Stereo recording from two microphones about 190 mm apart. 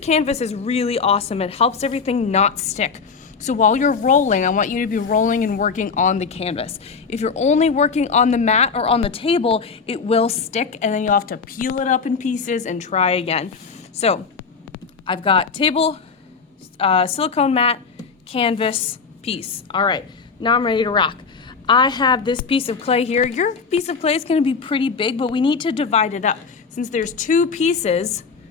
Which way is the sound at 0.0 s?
35° left (ahead or behind).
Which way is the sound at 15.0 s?
25° left (ahead or behind).